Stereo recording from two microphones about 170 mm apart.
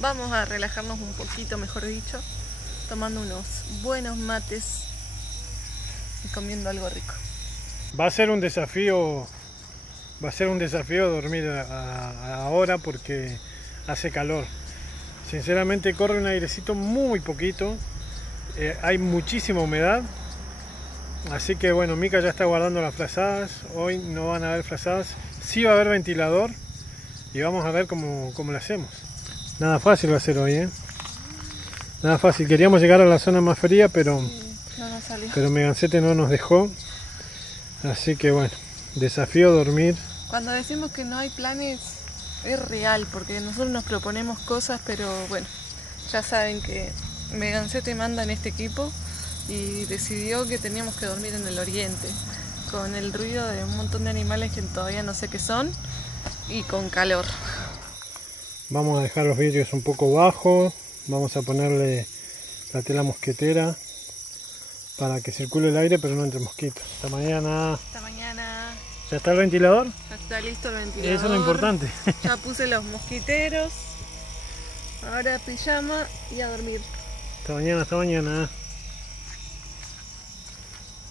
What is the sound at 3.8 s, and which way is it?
Speech, 15° left (ahead or behind).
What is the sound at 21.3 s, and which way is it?
Speech, 10° left (ahead or behind).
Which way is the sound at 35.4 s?
Centre (ahead or behind).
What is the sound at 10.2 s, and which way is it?
Speech, 10° left (ahead or behind).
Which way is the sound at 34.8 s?
15° left (ahead or behind).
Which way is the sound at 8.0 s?
10° left (ahead or behind).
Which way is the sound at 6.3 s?
15° left (ahead or behind).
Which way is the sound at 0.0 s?
5° left (ahead or behind).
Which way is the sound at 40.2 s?
15° left (ahead or behind).